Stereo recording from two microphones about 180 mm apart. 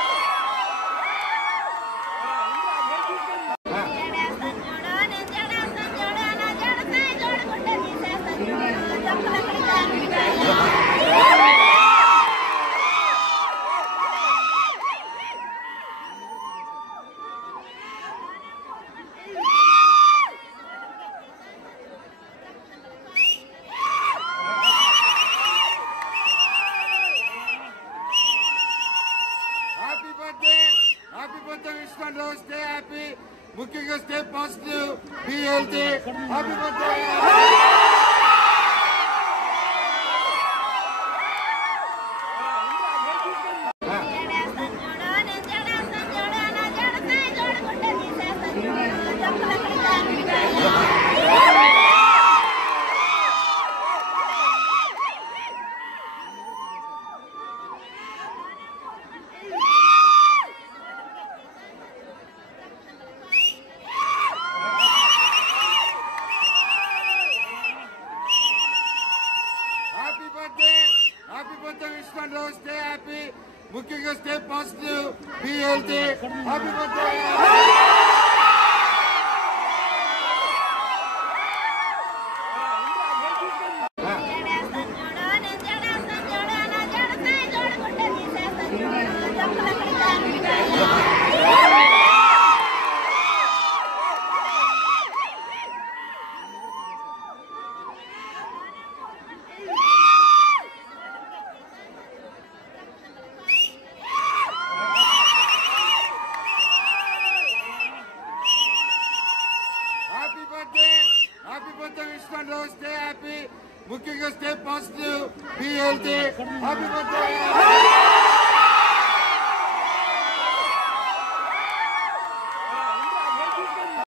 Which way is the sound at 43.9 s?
Centre (ahead or behind).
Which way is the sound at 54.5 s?
30° right (ahead or behind).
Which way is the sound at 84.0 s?
Centre (ahead or behind).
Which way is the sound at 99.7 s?
45° right (ahead or behind).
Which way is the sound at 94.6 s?
30° right (ahead or behind).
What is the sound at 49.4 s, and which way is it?
Chatter, centre (ahead or behind).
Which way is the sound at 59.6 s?
45° right (ahead or behind).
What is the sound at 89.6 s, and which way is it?
Chatter, centre (ahead or behind).